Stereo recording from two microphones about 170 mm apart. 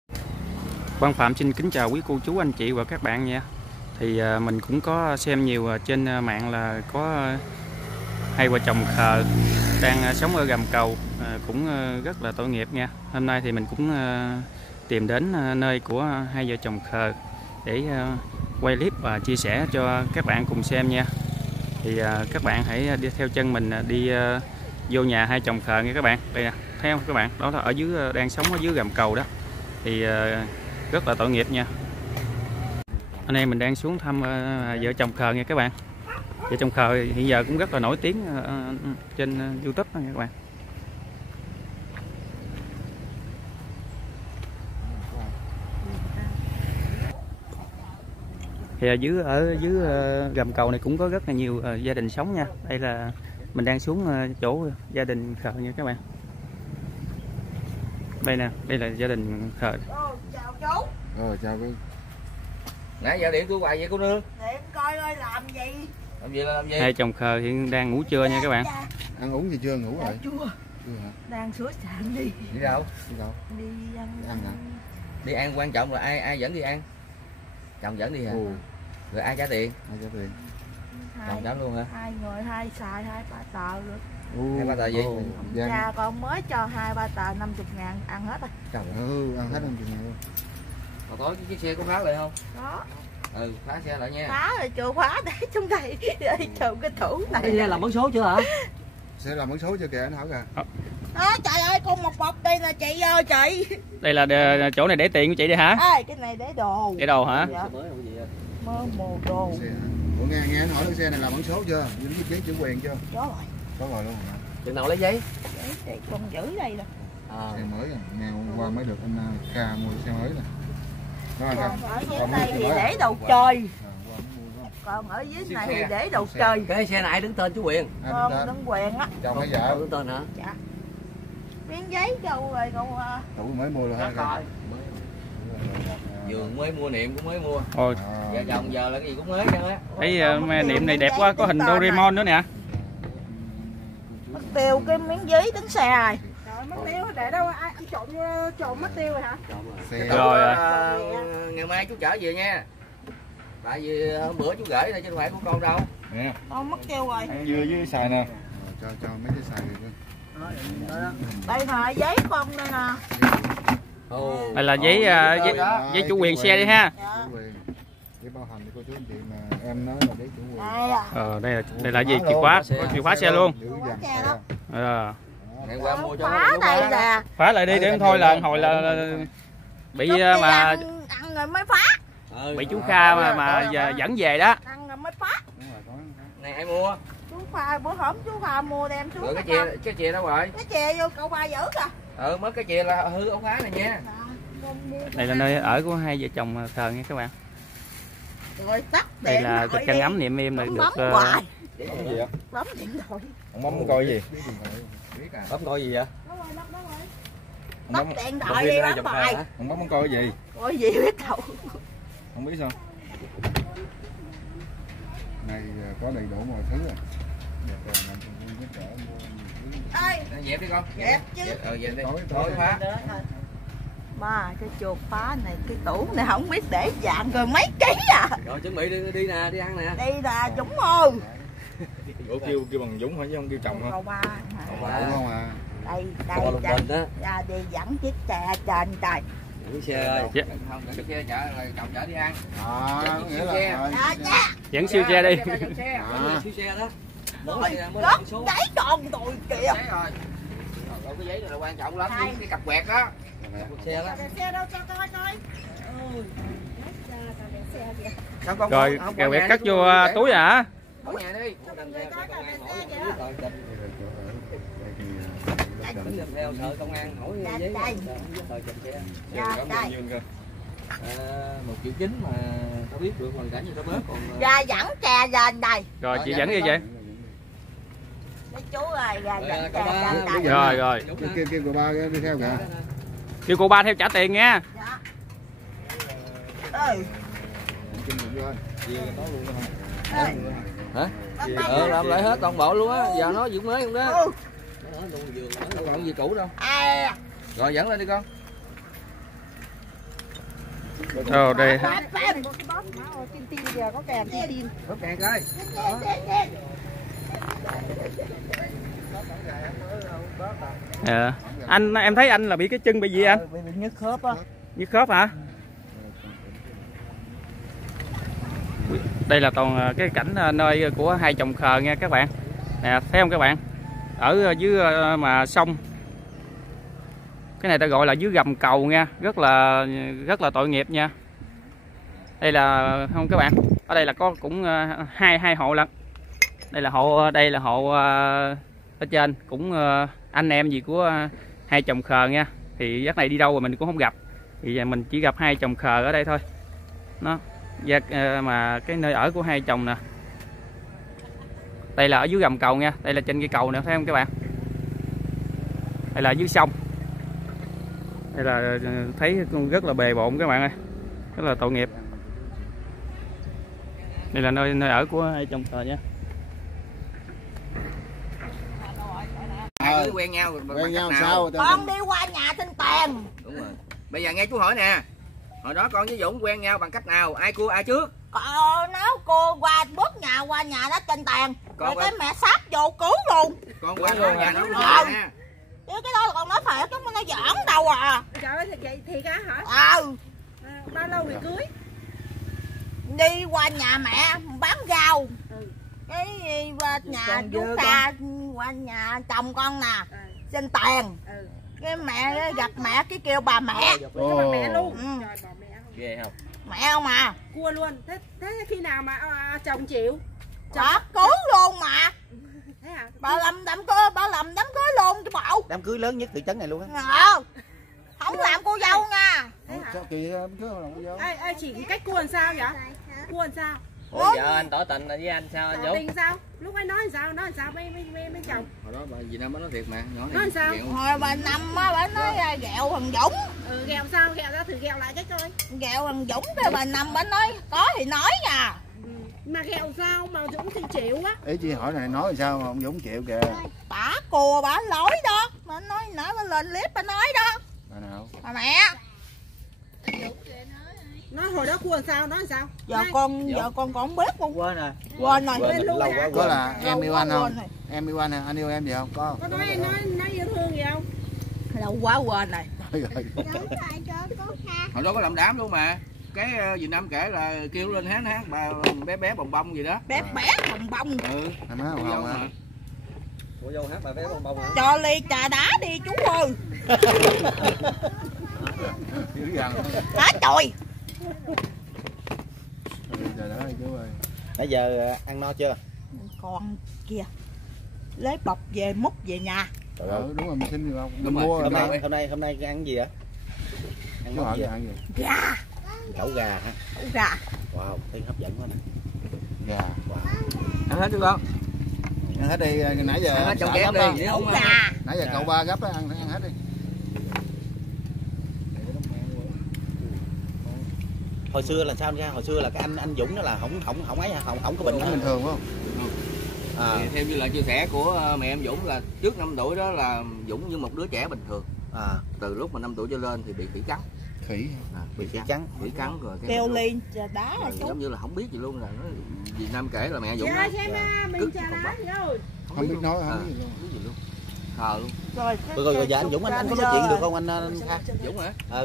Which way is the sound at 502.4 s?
40° left (ahead or behind).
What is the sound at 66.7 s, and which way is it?
Speech, 5° right (ahead or behind).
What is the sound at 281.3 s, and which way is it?
Speech, 65° right (ahead or behind).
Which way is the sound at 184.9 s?
10° left (ahead or behind).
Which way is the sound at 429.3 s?
45° left (ahead or behind).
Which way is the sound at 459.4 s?
65° left (ahead or behind).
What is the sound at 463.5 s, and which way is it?
Speech, 40° right (ahead or behind).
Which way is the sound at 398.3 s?
10° left (ahead or behind).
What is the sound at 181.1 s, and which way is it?
Speech, 20° left (ahead or behind).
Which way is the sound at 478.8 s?
20° left (ahead or behind).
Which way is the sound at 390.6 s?
75° left (ahead or behind).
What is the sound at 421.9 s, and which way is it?
Speech, 70° left (ahead or behind).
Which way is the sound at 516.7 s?
35° right (ahead or behind).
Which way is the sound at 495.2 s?
5° left (ahead or behind).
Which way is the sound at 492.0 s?
40° right (ahead or behind).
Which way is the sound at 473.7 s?
30° left (ahead or behind).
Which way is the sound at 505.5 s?
25° left (ahead or behind).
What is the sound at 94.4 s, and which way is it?
A woman's voice, 5° left (ahead or behind).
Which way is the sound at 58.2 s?
10° left (ahead or behind).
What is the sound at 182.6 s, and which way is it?
Speech, 5° left (ahead or behind).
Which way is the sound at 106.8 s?
Centre (ahead or behind).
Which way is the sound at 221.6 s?
50° left (ahead or behind).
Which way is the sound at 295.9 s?
70° left (ahead or behind).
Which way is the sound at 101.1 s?
20° right (ahead or behind).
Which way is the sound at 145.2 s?
5° left (ahead or behind).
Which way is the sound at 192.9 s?
50° left (ahead or behind).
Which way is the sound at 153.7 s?
70° left (ahead or behind).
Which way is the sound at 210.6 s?
5° right (ahead or behind).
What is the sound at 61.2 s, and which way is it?
Speech, 80° left.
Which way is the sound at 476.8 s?
35° right (ahead or behind).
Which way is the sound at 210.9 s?
Centre (ahead or behind).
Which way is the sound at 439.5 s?
60° left (ahead or behind).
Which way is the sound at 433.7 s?
60° left (ahead or behind).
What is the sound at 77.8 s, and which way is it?
Speech, 90° left.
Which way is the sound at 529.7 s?
15° left (ahead or behind).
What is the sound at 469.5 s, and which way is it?
Speech, 60° left (ahead or behind).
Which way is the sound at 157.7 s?
50° left (ahead or behind).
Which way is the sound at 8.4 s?
Centre (ahead or behind).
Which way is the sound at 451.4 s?
60° left (ahead or behind).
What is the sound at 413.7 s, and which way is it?
A woman's voice, 10° left (ahead or behind).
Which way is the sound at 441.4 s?
15° left (ahead or behind).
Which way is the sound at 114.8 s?
20° left (ahead or behind).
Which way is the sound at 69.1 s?
70° left (ahead or behind).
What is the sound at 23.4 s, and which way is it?
Speech, 5° right (ahead or behind).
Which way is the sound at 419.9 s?
35° left (ahead or behind).